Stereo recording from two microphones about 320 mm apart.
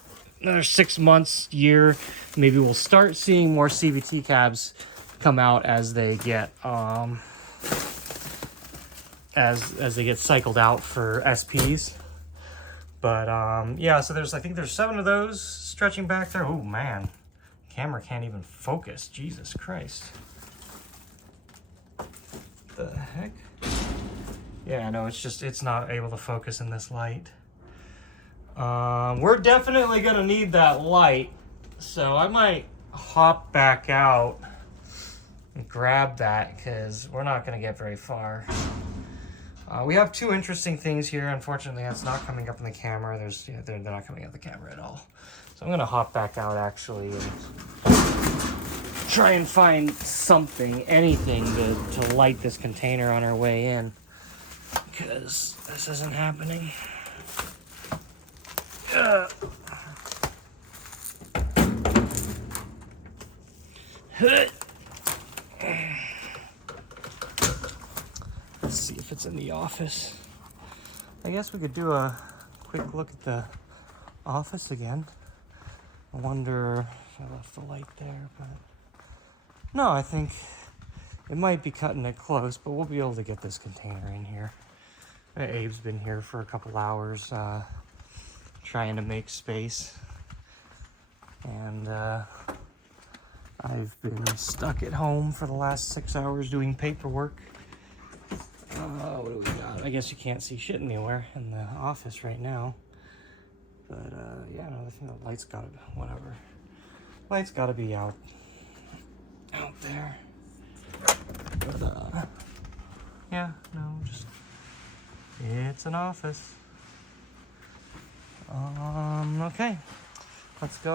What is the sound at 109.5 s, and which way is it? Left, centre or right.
Speech, centre.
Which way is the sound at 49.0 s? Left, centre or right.
Right.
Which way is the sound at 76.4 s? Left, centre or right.
Centre.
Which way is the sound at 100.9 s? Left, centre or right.
Centre.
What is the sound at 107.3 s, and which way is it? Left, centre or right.
Speech, centre.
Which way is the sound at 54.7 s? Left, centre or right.
Centre.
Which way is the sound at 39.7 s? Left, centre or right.
Centre.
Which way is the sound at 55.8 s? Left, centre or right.
Centre.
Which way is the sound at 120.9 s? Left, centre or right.
Centre.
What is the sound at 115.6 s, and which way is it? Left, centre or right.
Speech, centre.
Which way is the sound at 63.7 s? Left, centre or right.
Right.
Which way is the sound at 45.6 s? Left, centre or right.
Centre.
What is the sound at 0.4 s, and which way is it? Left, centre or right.
Speech, right.